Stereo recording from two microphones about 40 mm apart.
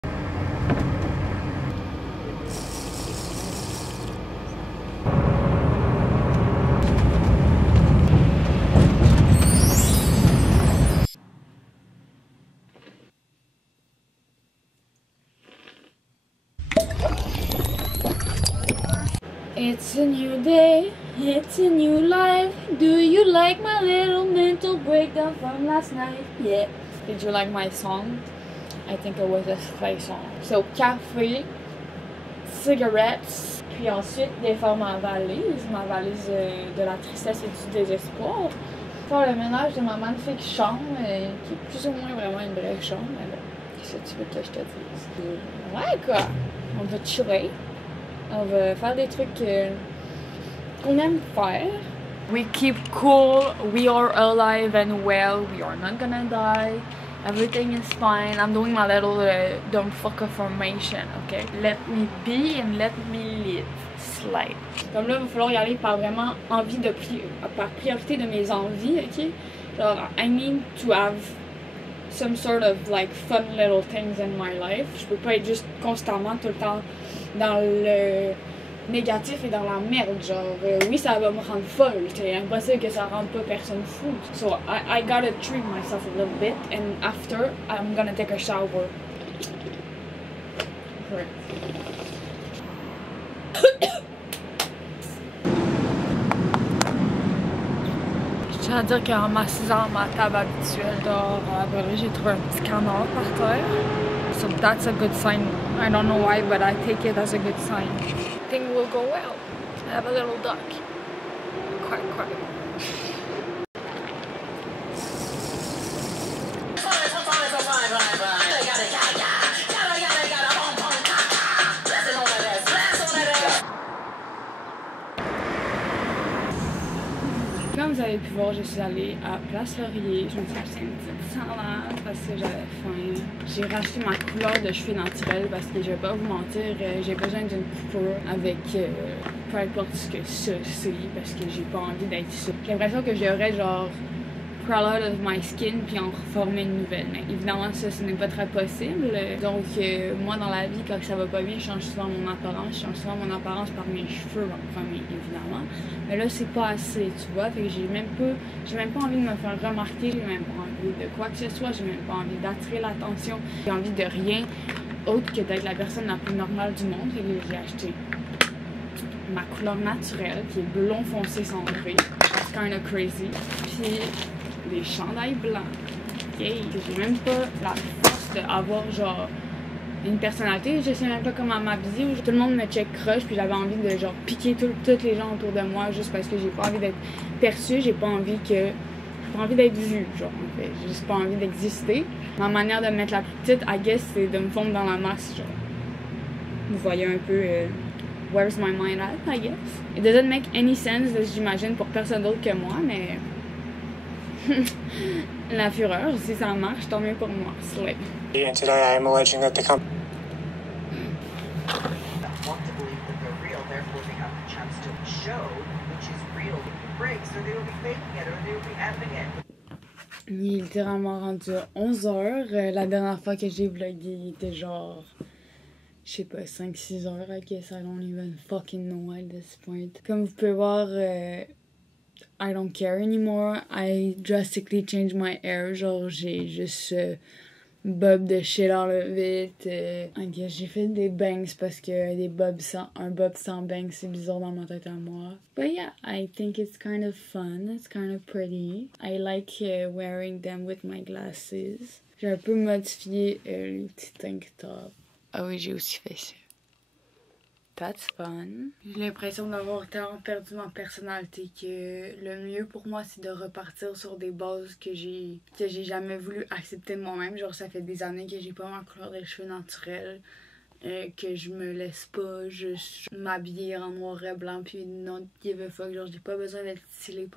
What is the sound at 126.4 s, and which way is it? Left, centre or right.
Vehicle, right.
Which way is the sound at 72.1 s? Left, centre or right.
Centre.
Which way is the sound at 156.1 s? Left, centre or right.
Centre.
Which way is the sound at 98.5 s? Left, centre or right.
Centre.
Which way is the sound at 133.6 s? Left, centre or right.
Centre.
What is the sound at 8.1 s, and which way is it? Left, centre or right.
Thunder, centre.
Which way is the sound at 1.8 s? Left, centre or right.
Centre.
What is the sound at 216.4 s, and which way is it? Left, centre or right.
Speech, right.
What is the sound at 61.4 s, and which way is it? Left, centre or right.
A woman's voice, centre.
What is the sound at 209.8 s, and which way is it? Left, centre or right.
Vehicle, centre.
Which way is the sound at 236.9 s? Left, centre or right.
Centre.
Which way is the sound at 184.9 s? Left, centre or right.
Centre.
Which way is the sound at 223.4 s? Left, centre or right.
Centre.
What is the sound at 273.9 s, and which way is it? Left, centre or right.
Speech, right.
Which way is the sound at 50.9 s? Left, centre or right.
Centre.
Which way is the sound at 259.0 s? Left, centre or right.
Right.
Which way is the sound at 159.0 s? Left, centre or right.
Right.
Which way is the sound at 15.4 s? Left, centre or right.
Centre.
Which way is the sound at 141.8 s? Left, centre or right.
Centre.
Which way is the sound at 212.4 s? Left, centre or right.
Right.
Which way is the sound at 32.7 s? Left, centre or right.
Centre.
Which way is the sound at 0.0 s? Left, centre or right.
Right.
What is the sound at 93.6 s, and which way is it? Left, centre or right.
Cough, centre.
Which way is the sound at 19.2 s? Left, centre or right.
Centre.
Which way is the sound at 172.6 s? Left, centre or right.
Centre.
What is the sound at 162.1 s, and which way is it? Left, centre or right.
A woman's voice, right.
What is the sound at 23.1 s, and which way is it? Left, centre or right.
Female singing, centre.